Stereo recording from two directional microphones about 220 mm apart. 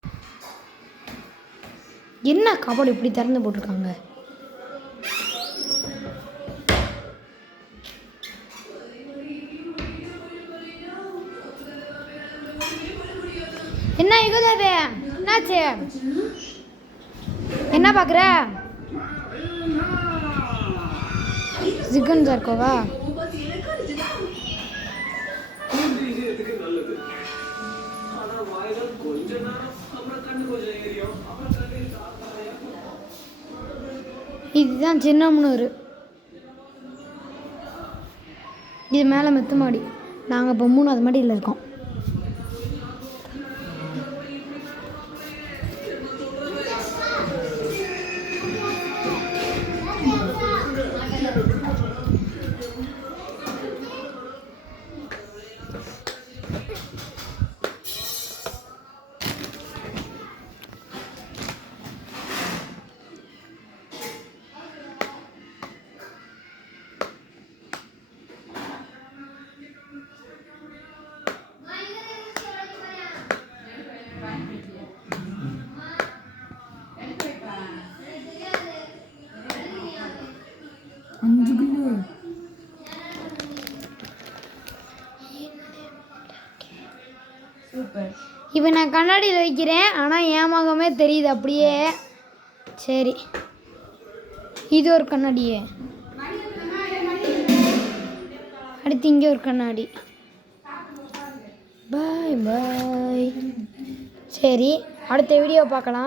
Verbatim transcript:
என்ன கபோர்டு இப்படி திறந்து போட்டிருக்காங்க? என்ன யுகதேவி, என்னாச்சு? என்ன பார்க்குற? ஜிகன் ஜார்கோவா? இதுதான் சின்னம்னூர். இது மேலே மெத்து மாடி. நாங்கள் இப்போ மூணாவது மாடியில் இருக்கோம். இப்போ நான் கண்ணாடியில் வைக்கிறேன், ஆனால் என் முகமே தெரியுது அப்படியே. சரி, இது ஒரு கண்ணாடியே. அடுத்து இங்கே ஒரு கண்ணாடி. பாய் பாய். சரி, அடுத்த வீடியோ பார்க்கலாம்.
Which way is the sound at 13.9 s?
Centre (ahead or behind).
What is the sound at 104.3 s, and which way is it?
A woman's voice, 5° right (ahead or behind).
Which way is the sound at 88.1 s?
Centre (ahead or behind).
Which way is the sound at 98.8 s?
5° left (ahead or behind).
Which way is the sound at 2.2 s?
Centre (ahead or behind).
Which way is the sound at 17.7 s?
Centre (ahead or behind).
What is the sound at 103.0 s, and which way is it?
A woman's voice, centre (ahead or behind).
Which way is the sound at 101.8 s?
Centre (ahead or behind).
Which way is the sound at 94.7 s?
5° left (ahead or behind).